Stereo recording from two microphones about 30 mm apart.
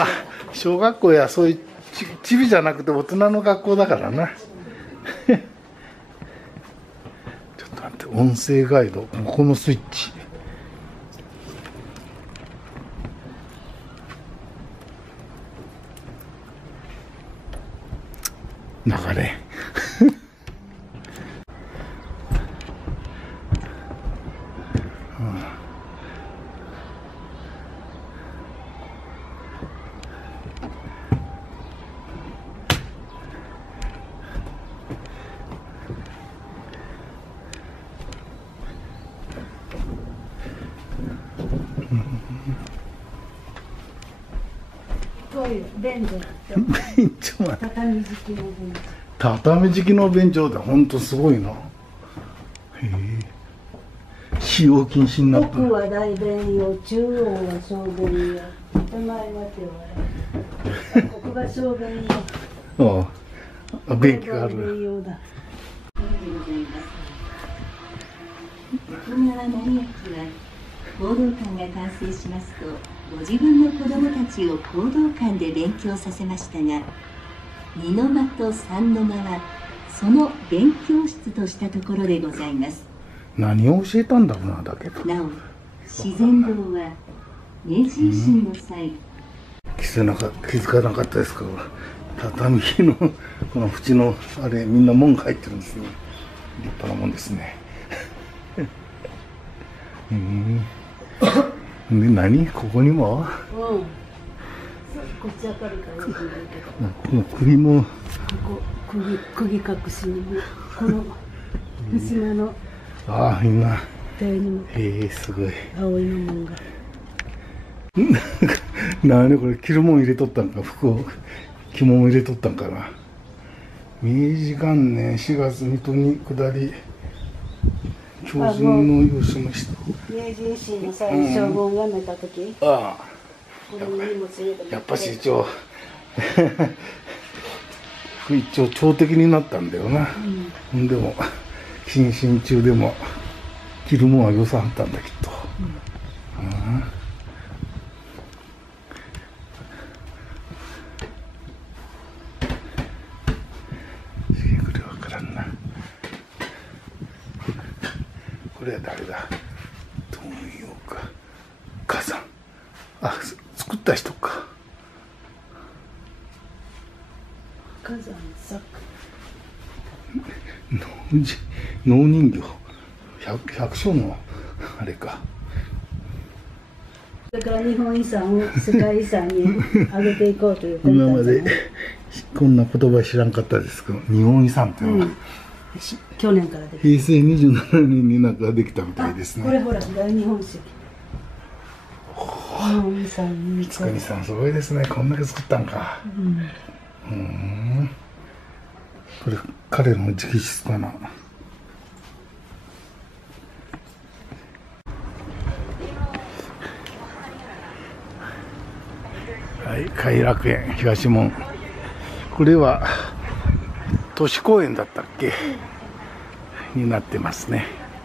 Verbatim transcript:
小学校やそういうちびじゃなくて大人の学校だからな。ちょっと待って、音声ガイド、このスイッチ。流れ。便所は畳敷きの便所。畳敷きの便所で本当すごいな。へえ。使用禁止になった。奥は大便用、中央は小便用、手前は手は。ここが小便用。ああ、便器がある。徳川成明は講道館が完成しますと、ご自分の子供たちを講道館で勉強させましたが、二の間と三の間はその勉強室としたところでございます。何を教えたんだろうな。だけどなお自然堂は明治維新の際、気づなか気づかなかったですか。畳のこの縁のあれみんな門が入ってるんですよ。立派なもんですね。うんで何ここにも、うん、こっち明るいからよく見るけど、この釘もここ釘釘隠しにもこの娘のああみんな台にもへえすごい青いのもんが何これ着るもん入れとったんか、服を着物入れとったんかな。明治元年しがつ水戸に下り教授の様子の人、明治維新の際に将軍を辞めた時、うん、ああやっぱし一応一応朝敵になったんだよな、うん、でも謹慎中でも着るもんはよさはったんだきっと、うんうんこれは誰だ。東洋か火山。あ、作った人か。火山作。能人形。百百姓のあれか。だから日本遺産を世界遺産に上げていこうという今までこんな言葉知らんかったですけど、日本遺産っていうのは。うん去年からできた。平成にじゅうななねんになんかできたみたいですね。これほら大日本史。日本遺産に。つくにさんすごいですね。こんだけ作ったんか。うん。うん。これ彼の直筆かな。はい、偕楽園東門。これは。都市公園だったっけになってますね。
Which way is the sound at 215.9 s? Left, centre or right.
Centre.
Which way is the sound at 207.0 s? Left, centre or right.
Right.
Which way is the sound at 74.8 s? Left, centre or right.
Centre.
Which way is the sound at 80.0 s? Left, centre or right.
Centre.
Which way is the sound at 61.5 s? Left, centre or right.
Centre.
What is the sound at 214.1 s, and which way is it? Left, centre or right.
Speech, centre.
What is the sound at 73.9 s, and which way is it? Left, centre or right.
Speech, centre.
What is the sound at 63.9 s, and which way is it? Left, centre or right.
Speech, centre.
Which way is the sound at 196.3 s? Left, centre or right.
Centre.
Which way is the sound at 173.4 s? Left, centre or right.
Centre.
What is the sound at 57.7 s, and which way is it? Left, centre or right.
Speech, centre.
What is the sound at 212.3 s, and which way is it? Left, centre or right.
A man's voice, centre.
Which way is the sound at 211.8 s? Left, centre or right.
Centre.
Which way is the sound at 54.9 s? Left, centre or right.
Centre.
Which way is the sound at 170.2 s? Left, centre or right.
Centre.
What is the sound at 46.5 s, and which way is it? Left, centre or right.
Speech, centre.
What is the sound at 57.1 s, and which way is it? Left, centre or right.
Speech, left.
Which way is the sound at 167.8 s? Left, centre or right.
Centre.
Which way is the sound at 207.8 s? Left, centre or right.
Centre.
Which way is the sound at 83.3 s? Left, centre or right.
Centre.